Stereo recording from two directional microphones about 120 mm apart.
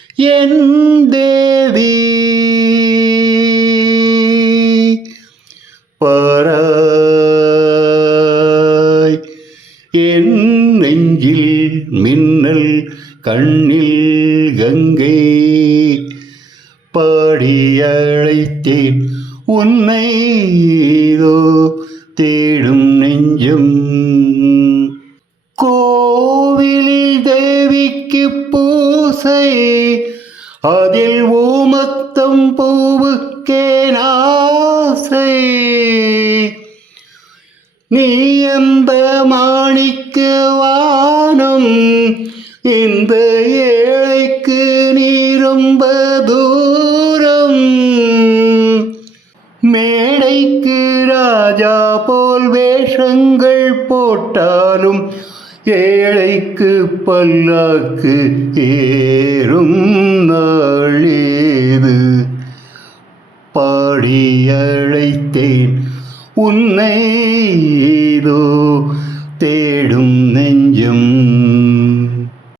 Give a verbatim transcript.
என் தேவி பாராய் என் நெஞ்சில் மின்னல் கண்ணில் கங்கை பாடி அழைத்தேன் உன்னை இதோ தேடும் நெஞ்சம் கோவிலில் தேவிக்கு பூசை அதில் ஊமத்தம் பூவுக்கே ஆசை நீ அந்த மாணிக்கு வானம் இந்த ஏழைக்கு நீ ரொம்ப தூரம் மேடைக்கு ராஜா போல் வேஷங்கள் போட்டாலும் ஏழைக்கு பல்லாக்கு ஏறும் நாளேது பாடி அழைத்தேன் உன்னை இதோ தேடும் நெஞ்சம்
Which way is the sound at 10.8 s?
35° right (ahead or behind).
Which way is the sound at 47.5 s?
10° right (ahead or behind).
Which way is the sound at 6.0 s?
20° right (ahead or behind).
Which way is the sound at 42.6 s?
25° right (ahead or behind).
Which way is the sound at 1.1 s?
35° right (ahead or behind).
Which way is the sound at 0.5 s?
25° right (ahead or behind).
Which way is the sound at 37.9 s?
25° right (ahead or behind).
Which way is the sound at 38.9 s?
20° right (ahead or behind).